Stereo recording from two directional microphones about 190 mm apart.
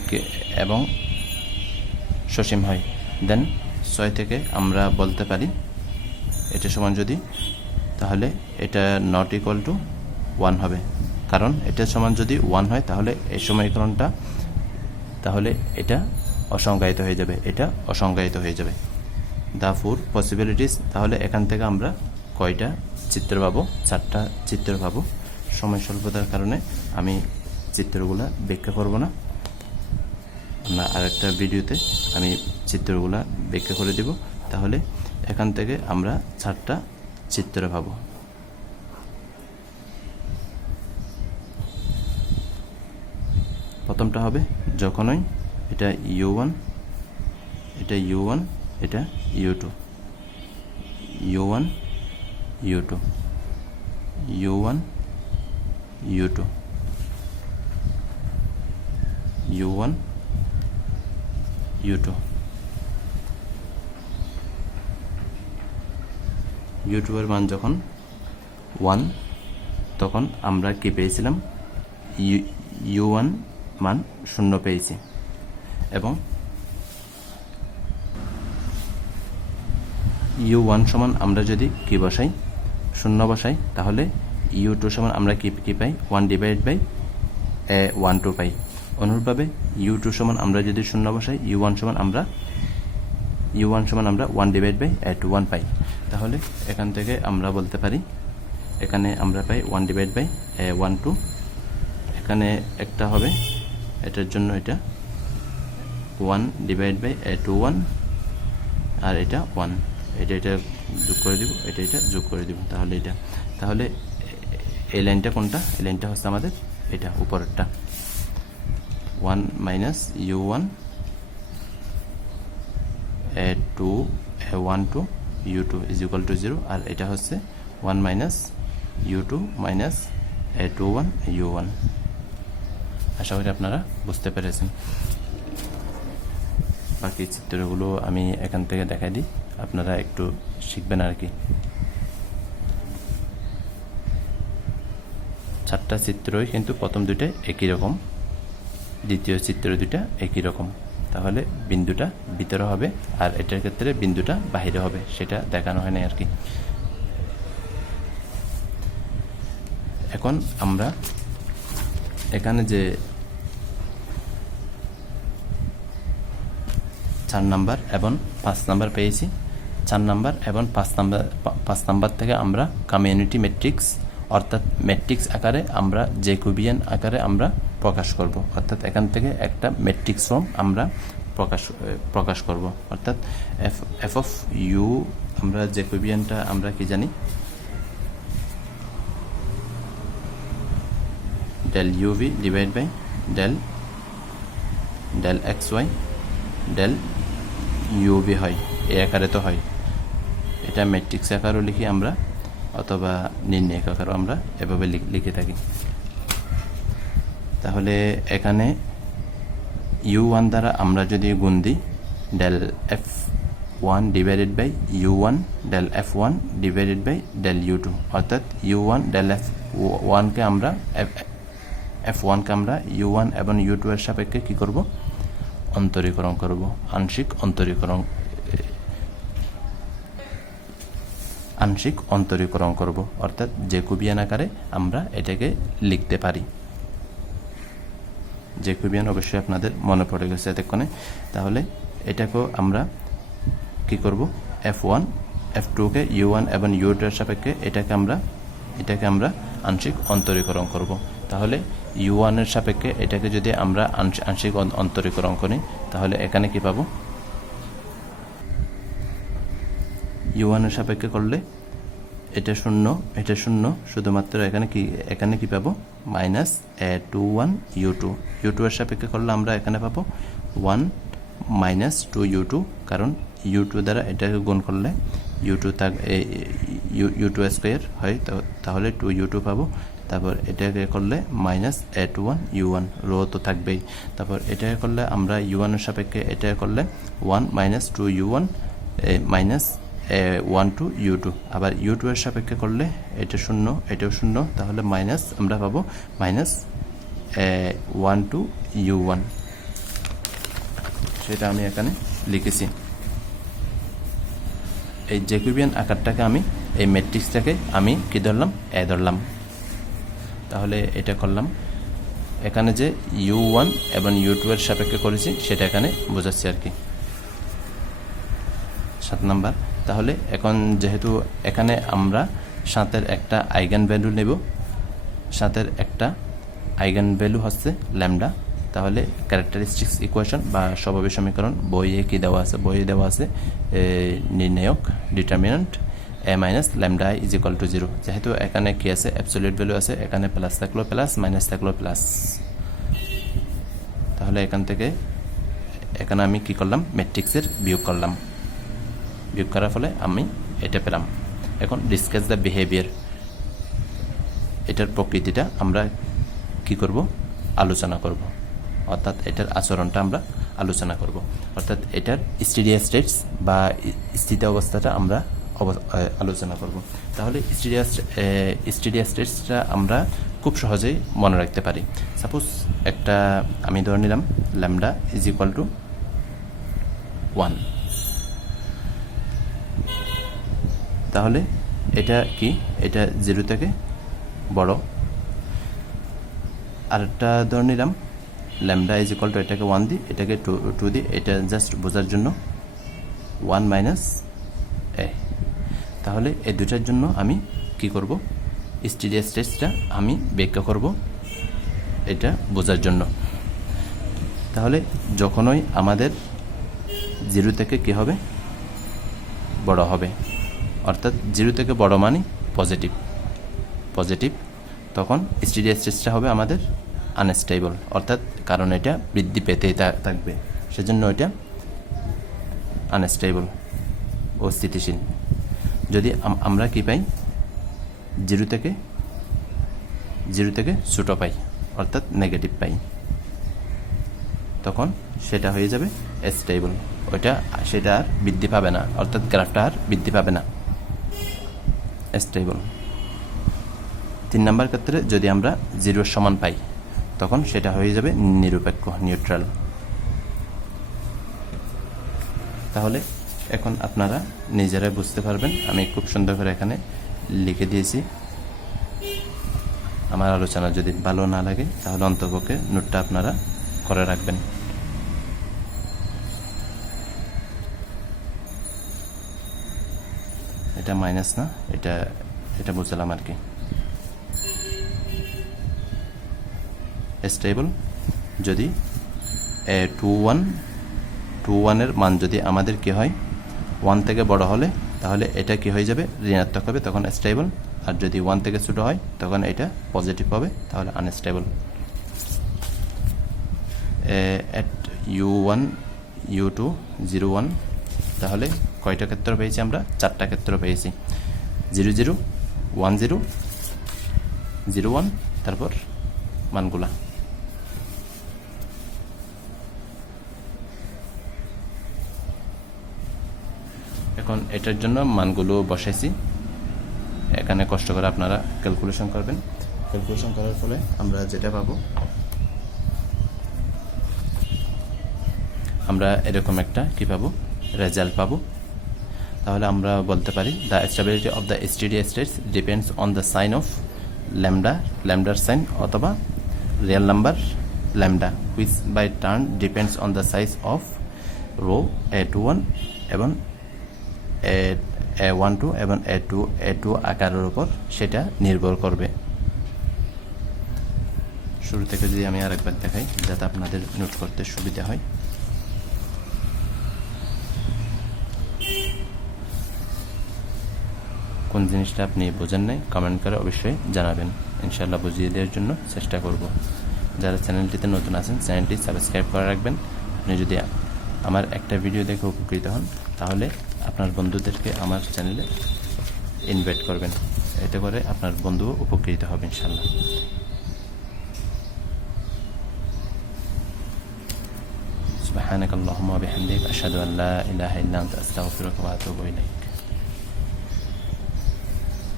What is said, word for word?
এবং সসীম হয়। দেন ছয় থেকে আমরা বলতে পারি এটা সমান যদি, তাহলে এটা নট ইকুয়াল টু ওয়ান হবে, কারণ এটা সমান যদি ওয়ান হয় তাহলে এই সমীকরণটা, তাহলে এটা অসংজ্ঞায়িত হয়ে যাবে, এটা অসংজ্ঞায়িত হয়ে যাবে। দ্য ফোর পসিবিলিটিস, তাহলে এখান থেকে আমরা কয়টা চিত্র পাবো? চারটা চিত্র পাবো। সময় স্বল্পতার কারণে আমি চিত্রগুলা ব্যাখ্যা করব না, না আরেকটা ভিডিওতে আমি চিত্রগুলা ব্যাখ্যা করে দিব। তাহলে এখান থেকে আমরা চারটা চিত্র পাবো। প্রথমটা হবে যখনই এটা ইউ ওয়ান, এটা ইউ ওয়ান, এটা you two, you one you two, you one you two, you one you two, you two এর মান যখন ওয়ান, তখন আমরা কি পেয়েছিলাম? ইউ ওয়ান মান শূন্য পেয়েছি, এবং ইউ ওয়ান সমান আমরা যদি কি বসাই? শূন্য বসাই, তাহলে ইউ টু সমান আমরা কি কি পাই? One divide by A one two পাই। অনুরূপভাবে ইউ টু সমান আমরা যদি শূন্য বসাই, ইউ ওয়ান সমান আমরা ইউ ওয়ান সমান আমরা one divide by A two one পাই। তাহলে এখান থেকে আমরা বলতে পারি, এখানে আমরা পাই one divide by A one two, এখানে একটা হবে, এটার জন্য এটা one divide by A two one, আর এটা ওয়ান, এটা এটা যোগ করে দিব, এটা এটা যোগ করে দিব, তাহলে এটা, তাহলে এই লাইনটা কোনটা? এই লাইনটা হচ্ছে আমাদের এটা উপরেরটা, one minus you one A two A one to you two is equal to zero, আর এটা হচ্ছে one minus you two minus A two one you one. আশা করি আপনারা বুঝতে পেরেছেন। বাকি চিত্রগুলো আমি এখান থেকে দেখাই দিই, আপনারা একটু শিখবেন আর কি। চারটা চিত্রই কিন্তু প্রথম দুইটা একই রকম, দ্বিতীয় চিত্র দুইটা একই রকম, তাহলে বিন্দুটা ভিতরে হবে আর এটার ক্ষেত্রে বিন্দুটা বাহিরে হবে, সেটা দেখানো হয় না আর কি। এখন আমরা এখানে যে চার নাম্বার এবং পাঁচ নাম্বার পেয়েছি, চার নাম্বার এবং পাঁচ নাম্বার পাঁচ নাম্বার থেকে আমরা কমিউনিটি ম্যাট্রিক্স অর্থাৎ ম্যাট্রিক্স আকারে আমরা জ্যাকোবিয়ান আকারে আমরা প্রকাশ করব, অর্থাৎ এখান থেকে একটা ম্যাট্রিক্স ফর্ম আমরা প্রকাশ প্রকাশ করব, অর্থাৎ এফ এফ অফ ইউ আমরা জ্যাকোবিয়ানটা আমরা কি জানি? del uv divided by del del xy del uv হয়, এই আকারে তো হয়। এটা ম্যাট্রিক্স আকারও লিখি আমরা, অথবা নির্ণায়ক আকারও আমরা এভাবে লিখে থাকি। তাহলে এখানে ইউ ওয়ান দ্বারা আমরা যদি গুণ দিই, del F one divided by you one del F one divided by del you two, অর্থাৎ ইউ ওয়ান del এফ ওয়ানকে আমরা এফ ওয়ানকে আমরা ইউ ওয়ান এবং ইউ টু এর সাপেক্ষে কী করব? অন্তরীকরণ করব, আংশিক অন্তরীকরণ আংশিক অন্তরীকরণ করব, অর্থাৎ জ্যাকোবিয়ান আকারে আমরা এটাকে লিখতে পারি। জ্যাকোবিয়ান অবশ্যই আপনাদের মনে পড়ে গেছে এতক্ষণে। তাহলে এটাকেও আমরা কি করব? এফ ওয়ান এফ টুকে ইউ ওয়ান এবং ইউ টু এর সাপেক্ষে এটাকে আমরা এটাকে আমরা আংশিক অন্তরীকরণ করব। তাহলে ইউ ওয়ানের সাপেক্ষে এটাকে যদি আমরা আংশিক অন্তরীকরণ করি, তাহলে এখানে কি পাবো? ইউ ওয়ানের সাপেক্ষে করলে এটা শূন্য, এটা শূন্য, শুধুমাত্র এখানে কি এখানে কি পাবো? Minus A two one you two. You two এর সাপেক্ষে করলে আমরা এখানে পাবো one minus to you two, কারণ ইউ টু দ্বারা এটাকে গুণ করলে you to you two square হয়, তাহলে টু ইউ টু পাবো। তারপর এটাকে করলে minus A two one you one, rho তো থাকবেই। তারপর এটাকে করলে আমরা ইউ ওয়ানের সাপেক্ষে এটাকে করলে one minus to you one minus one to you two. আবার ইউ টু এর সাপেক্ষে করলে এটা শূন্য, এটাও শূন্য, তাহলে মাইনাস আমরা পাবো minus one to you one, সেটা আমি এখানে লিখেছি। এই জ্যাকোবিয়ান আকারটাকে আমি এই ম্যাট্রিক্সটাকে আমি কি ধরলাম, এ ধরলাম। তাহলে এটা করলাম, এখানে যে ইউ ওয়ান এবং ইউ টু এর সাপেক্ষে করেছি সেটা এখানে বোঝাচ্ছি আর কি। সাত নাম্বার, তাহলে এখন যেহেতু এখানে আমরা সাতের একটা আইগেন ভ্যালু নেব, সাতের একটা আইগেন ভ্যালু হচ্ছে ল্যামডা, তাহলে ক্যারেক্টারিস্টিক্স ইকুয়েশন বা স্বভাবের সমীকরণ বইয়ে কি দেওয়া আছে, বইয়ে দেওয়া আছে নির্ণায়ক determinant A minus lambda I is equal to zero. যেহেতু এখানে কি আছে, অ্যাবসলিউট ভ্যালু আছে, এখানে প্লাস থাকলো প্লাস, মাইনাস থাকলো প্লাস, তাহলে এখান থেকে এখানে আমি কি করলাম, ম্যাট্রিক্সের বিয়োগ করলাম, বিয়োগ করার ফলে আমি এটা পেলাম। এখন ডিসকাস দ্য বিহেভিয়ার, এটার প্রকৃতিটা আমরা কি করব, আলোচনা করব, অর্থাৎ এটার আচরণটা আমরা আলোচনা করব, অর্থাৎ এটার স্টেডি স্টেটস বা স্থিতি অবস্থাটা আমরা আলোচনা করব। তাহলে স্টেডি স্টেডি স্টেটসটা আমরা খুব সহজেই মনে রাখতে পারি। সাপোজ একটা আমি ধরে নিলাম lambda is equal to one, তাহলে এটা কি, এটা জিরো থেকে বড়। আরেকটা ধরে নিলাম ল্যামডা ইজ ইকুয়াল টু, এটাকে ওয়ান দিই, এটাকে টু টু দিই, এটা জাস্ট বোঝার জন্য ওয়ান মাইনাস এ। তাহলে এই দুটার জন্য আমি কি করব, স্টেডি স্টেটসটা আমি ব্যাখ্যা করব এটা বোঝার জন্য। তাহলে যখনই আমাদের জিরো থেকে কি হবে, বড় হবে, অর্থাৎ জিরো থেকে বড় মানে পজিটিভ পজিটিভ তখন স্টেডি স্টেটসটা হবে আমাদের আনস্টেবল, অর্থাৎ কারণ এটা বৃদ্ধি পেতেই থাকবে, সেজন্য এটা আনস্টেবল ও স্থিতিশীল। যদি আমরা কি পাই, জিরো থেকে জিরো থেকে ছোটো পাই, অর্থাৎ নেগেটিভ পাই, তখন সেটা হয়ে যাবে স্টেবল, ওইটা সেটা আর বৃদ্ধি পাবে না, অর্থাৎ গ্রাফটা আর বৃদ্ধি পাবে না, স্টেবল। তিন নম্বর ক্ষেত্রে যদি আমরা জিরোর সমান পাই, তখন সেটা হয়ে যাবে নিরপেক্ষ, নিউট্রাল। তাহলে এখন আপনারা নিজেরাই বুঝতে পারবেন, আমি খুব সুন্দর করে এখানে লিখে দিয়েছি। আমার আলোচনা যদি ভালো না লাগে তাহলে অন্তপক্ষে নোটটা আপনারা করে রাখবেন। এটা মাইনাস না, এটা এটা বুঝলাম আর কি। স্টেবল যদি টু ওয়ান টু ওয়ানের মান যদি আমাদের কি হয়, ওয়ান থেকে বড় হলে তাহলে এটা কি হয়ে যাবে, ঋণাত্মক হবে, তখন স্টেবল। আর যদি ওয়ান থেকে ছোটো হয় তখন এটা পজিটিভ হবে, তাহলে unstable. At U one you two zero one, তাহলে কয়টা ক্ষেত্র পেয়েছি আমরা, চারটা ক্ষেত্র পেয়েছি। Zero zero one zero zero one, তারপর মানগুলা। এখন এটার জন্য মানগুলো বসাইছি, এখানে কষ্ট করে আপনারা ক্যালকুলেশন করবেন। ক্যালকুলেশন করার ফলে আমরা যেটা পাবো, আমরা এরকম একটা কি পাবো, রেজাল্ট পাবো। তাহলে আমরা বলতে পারি the stability of the steady states depends on the sign of lambda, ল্যামডার sign অথবা real number lambda, which by turn depends on the size of rho A two one এবং এ ওয়ান টু এবং এ two এ two আকারের উপর সেটা নির্ভর করবে। শুরু থেকে যদি আমি আরেকবার দেখাই যাতে আপনাদের নোট করতে সুবিধা হয়। কোন জিনিসটা আপনি বোঝেন নাই কমেন্ট করে অবশ্যই জানাবেন, ইনশাআল্লাহ বুঝিয়ে দেওয়ার জন্য চেষ্টা করব। যারা চ্যানেলটিতে নতুন আছেন চ্যানেলটি সাবস্ক্রাইব করে রাখবেন। আপনি যদি আমার একটা ভিডিও দেখে উপকৃত হন তাহলে আপনার বন্ধুদেরকে আমার চ্যানেলে ইনভাইট করবেন, এতে করে আপনার বন্ধুও উপকৃত হবে ইনশাআল্লাহ। সুবহানাকাল্লাহুম্মা ওয়া বিহামদিক আশহাদু আল্লা ইলাহা ইল্লা আনতা আস্তাগফিরুকা ওয়া আতুবু ইলাইক।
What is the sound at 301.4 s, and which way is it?
Speech, 5° right (ahead or behind).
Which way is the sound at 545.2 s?
10° right (ahead or behind).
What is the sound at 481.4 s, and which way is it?
Speech, centre (ahead or behind).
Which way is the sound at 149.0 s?
5° left (ahead or behind).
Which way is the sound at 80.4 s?
10° left (ahead or behind).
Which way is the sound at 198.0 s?
5° right (ahead or behind).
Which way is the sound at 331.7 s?
5° right (ahead or behind).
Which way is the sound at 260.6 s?
5° right (ahead or behind).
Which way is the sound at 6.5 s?
Centre (ahead or behind).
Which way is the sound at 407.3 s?
10° right (ahead or behind).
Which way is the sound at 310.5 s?
5° left (ahead or behind).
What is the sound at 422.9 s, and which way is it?
Speech, 10° right (ahead or behind).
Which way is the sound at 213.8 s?
10° right (ahead or behind).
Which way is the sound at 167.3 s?
Centre (ahead or behind).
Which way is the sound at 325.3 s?
Centre (ahead or behind).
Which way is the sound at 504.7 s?
5° left (ahead or behind).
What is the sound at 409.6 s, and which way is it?
Speech, 10° right (ahead or behind).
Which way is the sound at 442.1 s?
10° right (ahead or behind).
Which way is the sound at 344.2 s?
Centre (ahead or behind).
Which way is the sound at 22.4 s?
5° left (ahead or behind).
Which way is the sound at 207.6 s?
Centre (ahead or behind).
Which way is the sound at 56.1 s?
Centre (ahead or behind).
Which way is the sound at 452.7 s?
10° right (ahead or behind).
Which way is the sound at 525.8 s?
Centre (ahead or behind).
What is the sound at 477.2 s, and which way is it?
Speech, 5° right (ahead or behind).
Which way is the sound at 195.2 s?
Centre (ahead or behind).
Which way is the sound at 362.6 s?
25° right (ahead or behind).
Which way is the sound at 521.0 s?
20° left (ahead or behind).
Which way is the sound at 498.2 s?
Centre (ahead or behind).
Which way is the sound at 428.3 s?
15° right (ahead or behind).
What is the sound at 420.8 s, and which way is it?
Speech, 20° right (ahead or behind).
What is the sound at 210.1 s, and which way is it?
Speech, 10° right (ahead or behind).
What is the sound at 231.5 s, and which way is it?
Speech, 5° right (ahead or behind).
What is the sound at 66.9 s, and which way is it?
Speech, centre (ahead or behind).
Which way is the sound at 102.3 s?
5° left (ahead or behind).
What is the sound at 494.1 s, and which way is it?
Speech, 5° left (ahead or behind).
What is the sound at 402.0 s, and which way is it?
Speech, centre (ahead or behind).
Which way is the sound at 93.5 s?
10° left (ahead or behind).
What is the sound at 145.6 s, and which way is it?
Speech, 10° left (ahead or behind).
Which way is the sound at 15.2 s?
5° left (ahead or behind).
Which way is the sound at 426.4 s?
5° right (ahead or behind).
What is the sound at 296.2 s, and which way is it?
Speech, 5° left (ahead or behind).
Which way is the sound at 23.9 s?
5° left (ahead or behind).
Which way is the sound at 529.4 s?
Centre (ahead or behind).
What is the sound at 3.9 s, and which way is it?
Speech, centre (ahead or behind).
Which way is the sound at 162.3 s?
5° left (ahead or behind).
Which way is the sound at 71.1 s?
10° left (ahead or behind).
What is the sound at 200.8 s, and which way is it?
Speech, 5° right (ahead or behind).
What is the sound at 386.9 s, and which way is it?
Speech, 5° right (ahead or behind).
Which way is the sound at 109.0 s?
5° left (ahead or behind).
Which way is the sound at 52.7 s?
10° left (ahead or behind).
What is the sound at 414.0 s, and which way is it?
Speech, centre (ahead or behind).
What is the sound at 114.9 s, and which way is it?
Speech, 5° left (ahead or behind).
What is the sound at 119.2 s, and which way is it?
Speech, 5° left (ahead or behind).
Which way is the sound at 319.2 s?
5° right (ahead or behind).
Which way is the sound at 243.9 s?
Centre (ahead or behind).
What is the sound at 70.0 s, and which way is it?
Speech, 5° left (ahead or behind).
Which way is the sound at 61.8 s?
5° left (ahead or behind).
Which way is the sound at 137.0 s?
10° left (ahead or behind).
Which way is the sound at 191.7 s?
5° right (ahead or behind).